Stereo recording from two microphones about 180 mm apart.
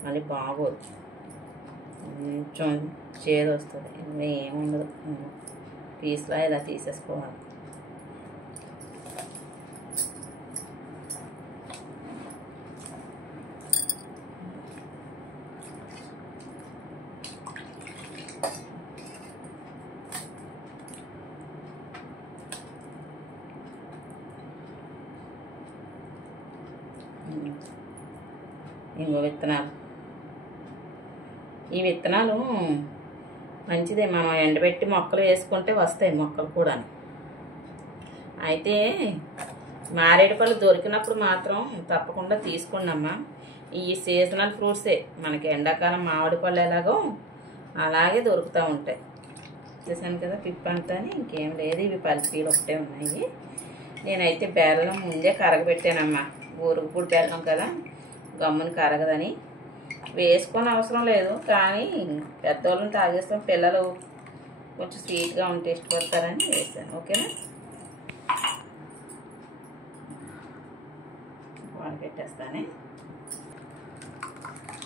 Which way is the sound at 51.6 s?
55° right (ahead or behind).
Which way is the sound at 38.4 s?
80° right.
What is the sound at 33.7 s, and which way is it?
A woman's voice, 70° right (ahead or behind).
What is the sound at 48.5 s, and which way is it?
A woman's voice, 70° right (ahead or behind).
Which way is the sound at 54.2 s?
55° right (ahead or behind).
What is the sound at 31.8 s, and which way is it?
A woman's voice, 55° right (ahead or behind).